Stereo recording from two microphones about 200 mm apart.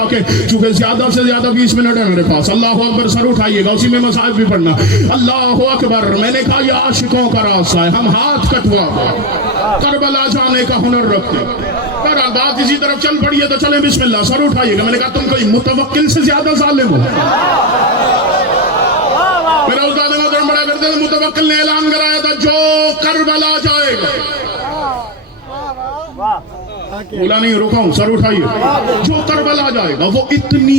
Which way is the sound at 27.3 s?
50° right (ahead or behind).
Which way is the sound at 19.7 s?
50° right (ahead or behind).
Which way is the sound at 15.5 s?
50° right (ahead or behind).